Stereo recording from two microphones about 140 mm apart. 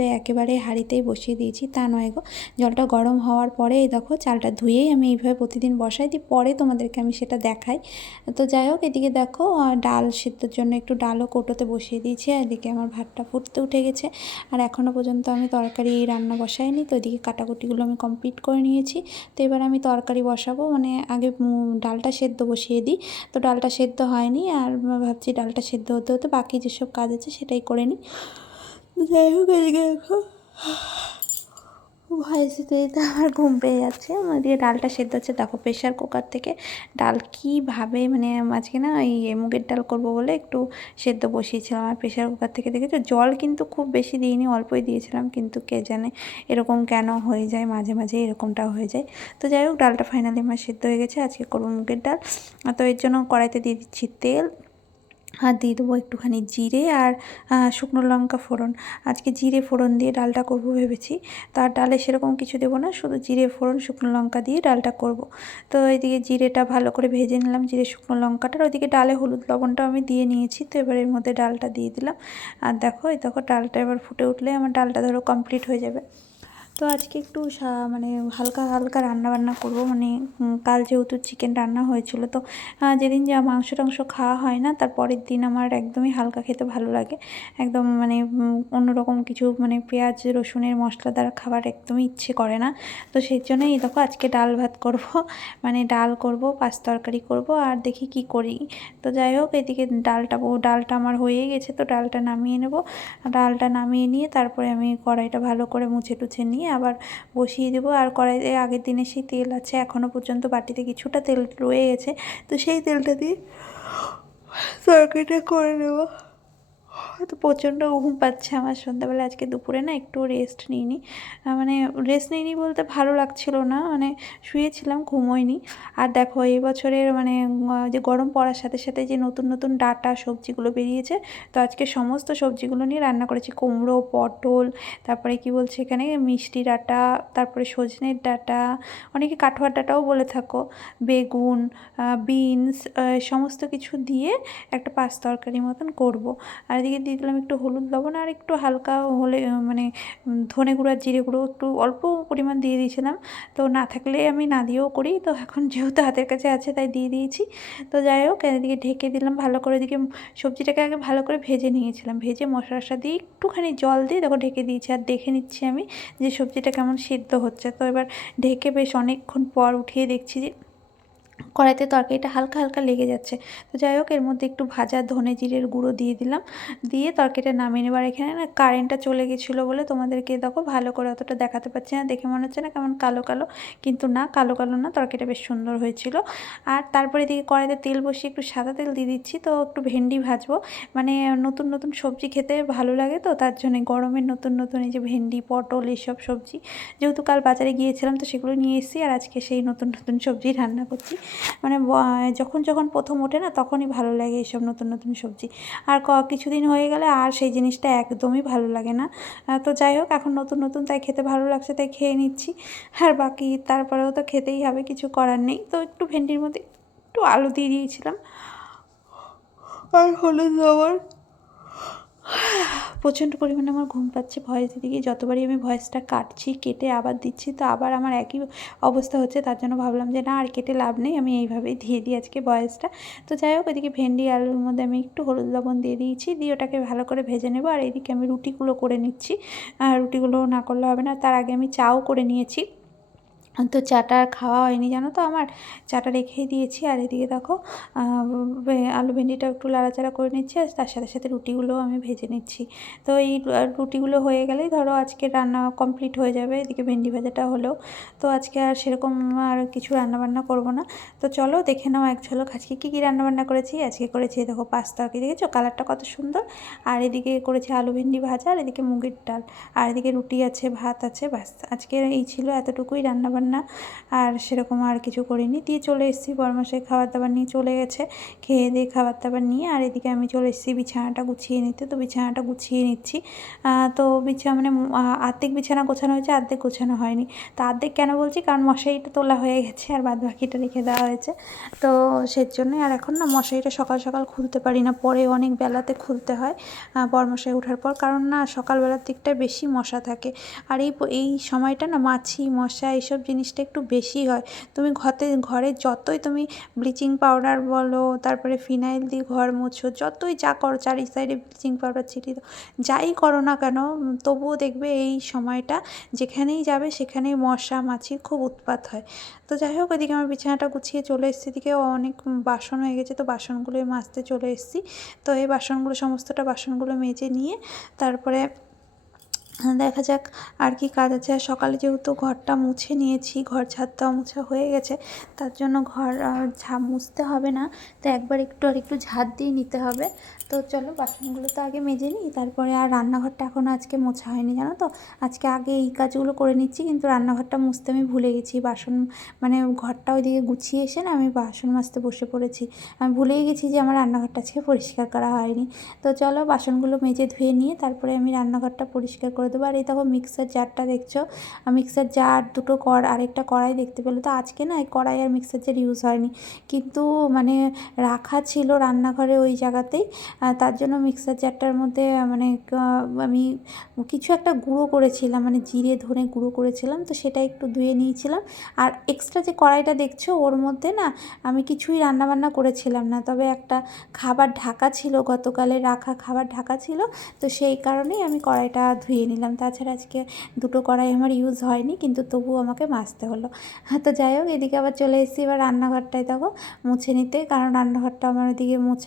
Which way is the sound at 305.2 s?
Centre (ahead or behind).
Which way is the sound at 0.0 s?
50° left (ahead or behind).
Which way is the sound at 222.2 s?
10° left (ahead or behind).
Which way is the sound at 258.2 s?
15° left (ahead or behind).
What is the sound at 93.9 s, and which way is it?
A woman's voice, 10° left (ahead or behind).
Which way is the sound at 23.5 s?
30° left (ahead or behind).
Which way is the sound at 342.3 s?
35° left (ahead or behind).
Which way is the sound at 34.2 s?
10° left (ahead or behind).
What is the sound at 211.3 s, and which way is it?
Speech, 15° left (ahead or behind).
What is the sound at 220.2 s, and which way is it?
Speech, 10° left (ahead or behind).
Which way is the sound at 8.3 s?
35° left (ahead or behind).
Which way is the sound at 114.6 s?
10° left (ahead or behind).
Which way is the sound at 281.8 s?
15° left (ahead or behind).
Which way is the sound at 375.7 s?
30° left (ahead or behind).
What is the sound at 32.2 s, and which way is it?
A woman's voice, 30° left (ahead or behind).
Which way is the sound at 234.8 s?
5° left (ahead or behind).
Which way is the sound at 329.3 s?
5° left (ahead or behind).